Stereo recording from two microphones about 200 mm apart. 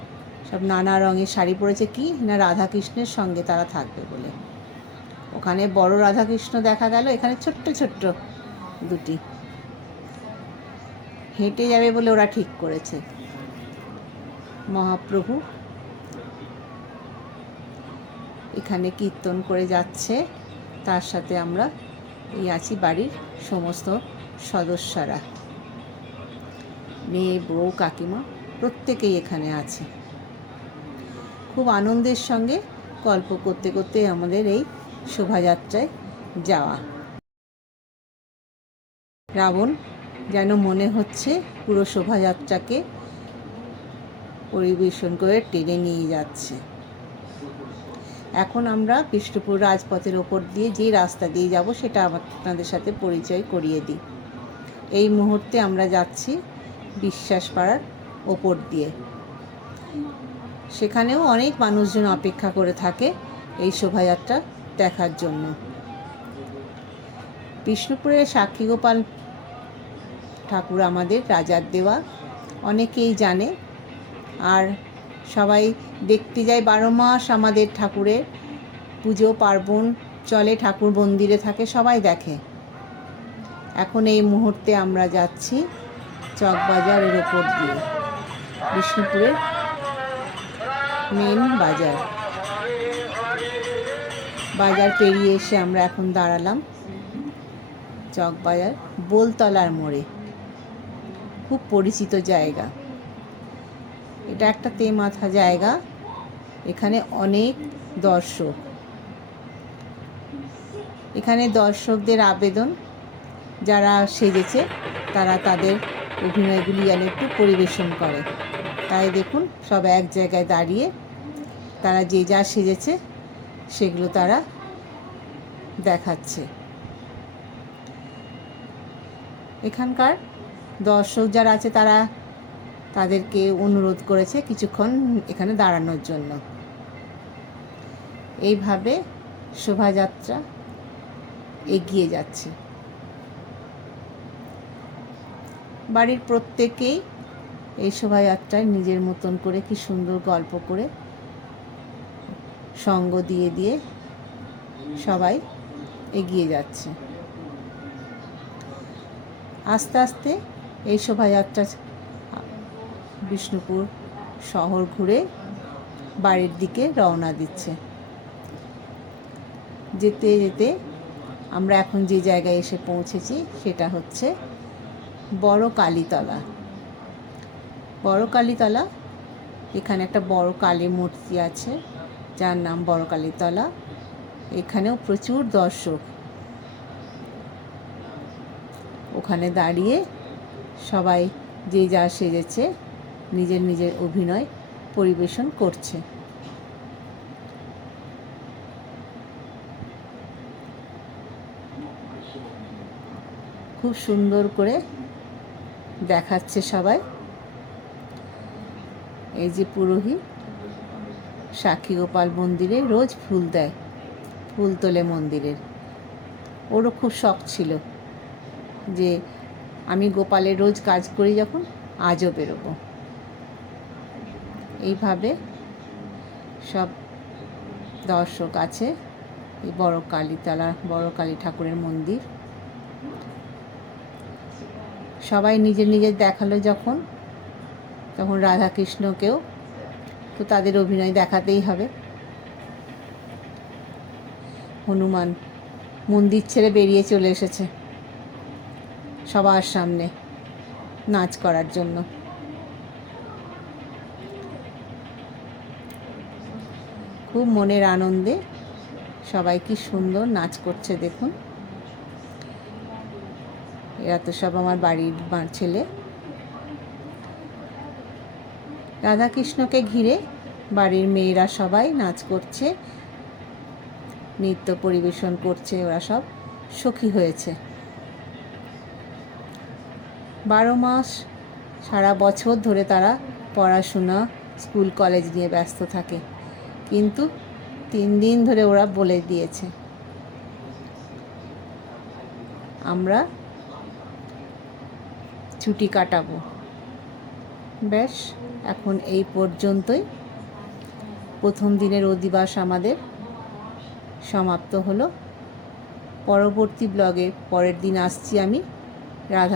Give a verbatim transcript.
সব নানা রঙের শাড়ি পরেছে, কি না রাধাকৃষ্ণের সঙ্গে তারা থাকবে বলে। ওখানে বড় রাধাকৃষ্ণ দেখা গেল, এখানে ছোট্ট ছোট্ট দুটি। হেঁটে যাবে বলে ওরা ঠিক করেছে। মহাপ্রভু এখানে কীর্তন করে যাচ্ছে, তার সাথে আমরা এই আছি বাড়ির সমস্ত সদস্যরা, মেয়ে বউ কাকিমা প্রত্যেকেই এখানে আছে। খুব আনন্দের সঙ্গে গল্প করতে করতে আমাদের এই শোভাযাত্রায় যাওয়া। রাবণ যেন মনে হচ্ছে পুরো শোভাযাত্রাকে পরিবেশন করে টেনে নিয়ে যাচ্ছে। এখন আমরা বিষ্ণুপুর রাজপথের ওপর দিয়ে যে রাস্তা দিয়ে যাব সেটা আপনাদের সাথে পরিচয় করিয়ে দিই। এই মুহূর্তে আমরা যাচ্ছি বিশ্বাসপাড়ার ওপর দিয়ে। সেখানেও অনেক মানুষজন অপেক্ষা করে থাকে এই শোভাযাত্রা দেখার জন্য। বিষ্ণুপুরের সাক্ষীগোপাল ঠাকুর আমাদের রাজার দেওয়া, অনেকেই জানে, আর সবাই দেখতে যায়। বারো মাস আমাদের ঠাকুরের পুজো পার্বণ চলে, ঠাকুর মন্দিরে থাকে, সবাই দেখে। এখন এই মুহূর্তে আমরা যাচ্ছি চকবাজারের ওপর দিয়ে, বিষ্ণুপুরের মেন বাজার। বাজার পেরিয়ে এসে আমরা এখন দাঁড়ালাম চকবাজার বোলতলার মোড়ে। খুব পরিচিত জায়গা এটা, একটা তেমাথা জায়গা। এখানে অনেক দর্শক, এখানে দর্শকদের আবেদন যারা সেজেছে তারা তাদের অভিনয়গুলি যেন একটু পরিবেশন করে। তাই দেখুন সব এক জায়গায় দাঁড়িয়ে তারা যে যা সেজেছে সেগুলো তারা দেখাচ্ছে। এখানকার দর্শক যারা আছে তারা তাদেরকে অনুরোধ করেছে কিছুক্ষণ এখানে দাঁড়ানোর জন্য। এইভাবে শোভাযাত্রা এগিয়ে যাচ্ছে। বাড়ির প্রত্যেকেই এই শোভাযাত্রায় নিজের মতন করে কি সুন্দর গল্প করে সঙ্গ দিয়ে দিয়ে সবাই এগিয়ে যাচ্ছে। আস্তে আস্তে এই শোভাযাত্রা বিষ্ণুপুর শহর ঘুরে বাড়ির দিকে রওনা দিচ্ছে। যেতে যেতে আমরা এখন যে জায়গায় এসে পৌঁছেছি সেটা হচ্ছে বড় কালীতলা। বড় কালীতলা, এখানে একটা বড় কালী মূর্তি আছে যার নাম বড় কালীতলা। এখানেও প্রচুর দর্শক, ওখানে দাঁড়িয়ে সবাই যে যা সেজেছে নিজের নিজের অভিনয় পরিবেশন করছে। খুব সুন্দর করে দেখাচ্ছে সবাই। এই যে পুরোহিত সাক্ষী গোপাল মন্দিরে রোজ ফুল দেয়, ফুল তোলে মন্দিরের। ওরও খুব শখ ছিল যে আমি গোপালের রোজ কাজ করি যখন, আজও বেরোবো। এইভাবে সব দর্শক আছে এই বড় কালীতলা, বড় কালী ঠাকুরের মন্দির। সবাই নিজের নিজের দেখালো যখন, তখন রাধাকৃষ্ণকেও তো তাদের অভিনয় দেখাতেই হবে। হনুমান মন্দির ছেড়ে বেরিয়ে চলে এসেছে সবার সামনে নাচ করার জন্য। খুব মনের আনন্দে সবাই কি সুন্দর নাচ করছে দেখুন। এরা তো সব আমার বাড়ির ছেলে। রাধাকৃষ্ণকে ঘিরে বাড়ির মেয়েরা সবাই নাচ করছে, নৃত্য পরিবেশন করছে। ওরা সব সখী হয়েছে। বারো মাস সারা বছর ধরে তারা পড়াশোনা, স্কুল কলেজ নিয়ে ব্যস্ত থাকে, কিন্তু তিন দিন ধরে ওরা বলে দিয়েছে আমরা ছুটি কাটাবো। বেশ, এখন এই পর্যন্তই প্রথম দিনের অধিবাস আমাদের সমাপ্ত হলো। পরবর্তী ব্লগে পরের দিন আসছি আমি রাধা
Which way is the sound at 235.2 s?
55° left (ahead or behind).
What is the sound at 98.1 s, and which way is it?
A woman's voice, 60° left (ahead or behind).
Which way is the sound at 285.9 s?
55° left (ahead or behind).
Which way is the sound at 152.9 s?
70° left (ahead or behind).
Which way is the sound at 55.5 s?
65° left (ahead or behind).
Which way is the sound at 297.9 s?
55° left (ahead or behind).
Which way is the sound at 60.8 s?
60° left (ahead or behind).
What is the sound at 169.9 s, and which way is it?
A woman's voice, 65° left (ahead or behind).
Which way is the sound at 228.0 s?
55° left (ahead or behind).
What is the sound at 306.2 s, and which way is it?
Speech, 55° left (ahead or behind).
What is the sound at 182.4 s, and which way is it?
A woman's voice, 60° left (ahead or behind).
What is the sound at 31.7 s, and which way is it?
Speech, 60° left (ahead or behind).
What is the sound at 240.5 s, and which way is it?
A woman's voice, 55° left (ahead or behind).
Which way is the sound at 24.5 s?
60° left (ahead or behind).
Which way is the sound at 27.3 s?
65° left (ahead or behind).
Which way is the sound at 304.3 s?
55° left (ahead or behind).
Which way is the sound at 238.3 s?
55° left (ahead or behind).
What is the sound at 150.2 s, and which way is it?
A woman's voice, 60° left (ahead or behind).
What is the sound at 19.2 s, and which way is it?
A woman's voice, 60° left (ahead or behind).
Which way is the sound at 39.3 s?
60° left (ahead or behind).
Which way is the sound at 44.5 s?
60° left (ahead or behind).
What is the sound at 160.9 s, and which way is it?
A woman's voice, 65° left (ahead or behind).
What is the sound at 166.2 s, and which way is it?
A woman's voice, 60° left (ahead or behind).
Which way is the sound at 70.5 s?
65° left (ahead or behind).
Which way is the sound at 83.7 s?
60° left (ahead or behind).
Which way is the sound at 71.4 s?
65° left (ahead or behind).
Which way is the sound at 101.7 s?
65° left (ahead or behind).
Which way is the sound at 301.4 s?
55° left (ahead or behind).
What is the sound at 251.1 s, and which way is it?
Speech, 55° left (ahead or behind).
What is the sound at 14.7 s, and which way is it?
A woman's voice, 60° left (ahead or behind).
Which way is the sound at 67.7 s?
65° left (ahead or behind).